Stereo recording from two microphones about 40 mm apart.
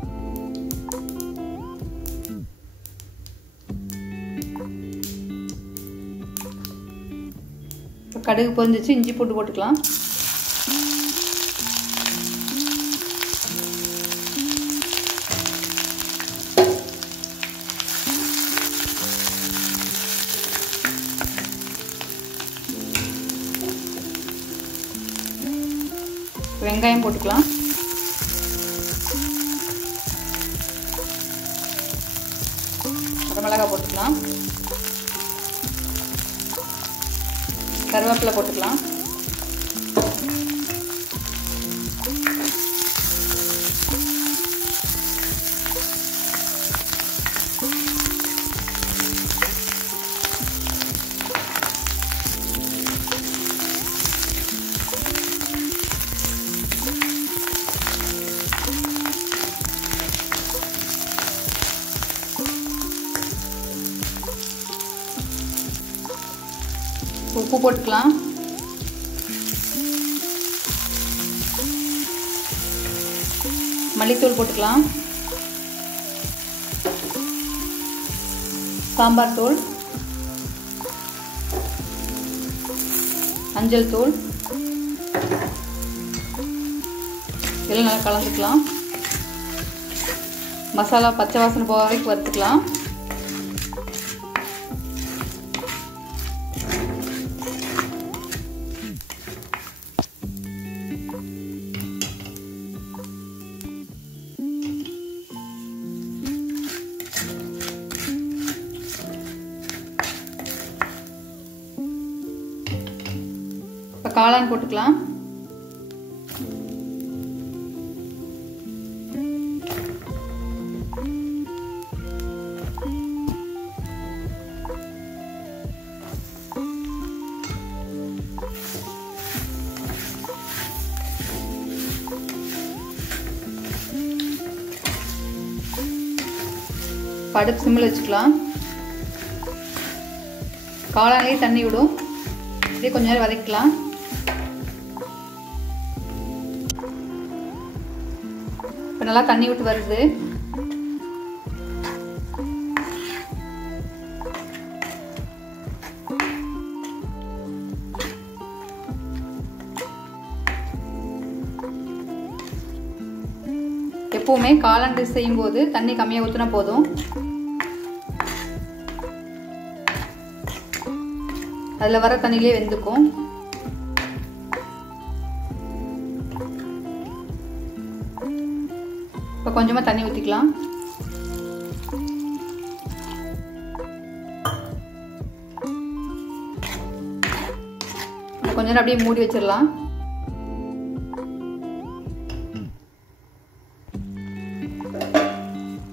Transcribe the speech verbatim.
கடுகு பொரிஞ்சிச்சு, இஞ்சி பூண்டு போட்டுக்கலாம். வெங்காயம் போட்டுக்கலாம். மிளகாய் போட்டுக்கலாம். கருவேப்பிலை போட்டுக்கலாம். உப்பு போட்டுக்கலாம். மல்லித்தூள் போட்டுக்கலாம். சாம்பார் தூள், மஞ்சள் தூள் இதெல்லாம் நல்லா கலந்துக்கலாம். மசாலா பச்சை வாசனை போக வரைக்கும் வறுத்துக்கலாம். காளான் போட்டுக்கலாம். அடுப்பு சிம்மில் வச்சுக்கலாம். காளான்லேயே தண்ணி விடும். இதே கொஞ்ச நேரம் வதக்கலாம். இப்போ நல்லா தண்ணி விட்டு வருது. எப்பவுமே காளான் டிஷ் செய்யும்போது தண்ணி கம்மியாக ஊற்றினா போதும். அதில் வர தண்ணியிலே வெந்துக்கும். இப்போ கொஞ்சமாக தண்ணி ஊற்றிக்கலாம். கொஞ்ச நேரம் அப்படியே மூடி வச்சிடலாம்.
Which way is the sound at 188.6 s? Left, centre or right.
Centre.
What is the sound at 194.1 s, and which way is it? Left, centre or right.
Music, centre.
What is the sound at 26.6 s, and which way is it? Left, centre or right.
Frying, centre.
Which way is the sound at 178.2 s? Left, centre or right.
Centre.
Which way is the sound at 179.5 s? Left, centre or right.
Centre.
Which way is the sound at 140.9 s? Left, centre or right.
Centre.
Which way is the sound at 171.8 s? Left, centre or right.
Centre.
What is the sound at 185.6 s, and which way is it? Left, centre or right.
Music, centre.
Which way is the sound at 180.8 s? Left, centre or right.
Centre.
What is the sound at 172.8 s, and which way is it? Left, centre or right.
A woman's voice, centre.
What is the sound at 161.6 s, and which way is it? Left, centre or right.
Music, centre.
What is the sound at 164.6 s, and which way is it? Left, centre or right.
A woman's voice, centre.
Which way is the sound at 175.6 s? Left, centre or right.
Centre.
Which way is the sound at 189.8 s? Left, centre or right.
Centre.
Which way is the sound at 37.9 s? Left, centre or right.
Centre.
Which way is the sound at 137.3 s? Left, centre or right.
Centre.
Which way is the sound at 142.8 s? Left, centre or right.
Centre.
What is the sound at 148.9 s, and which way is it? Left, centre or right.
A woman's voice, centre.